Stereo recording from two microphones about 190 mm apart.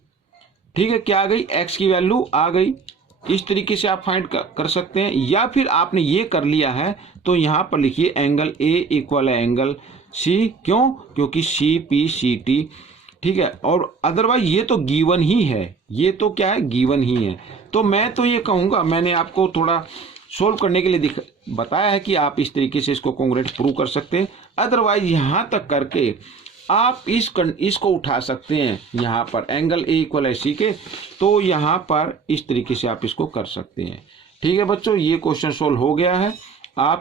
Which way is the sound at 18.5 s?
30° left (ahead or behind).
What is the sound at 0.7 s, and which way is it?
Speech, 30° left (ahead or behind).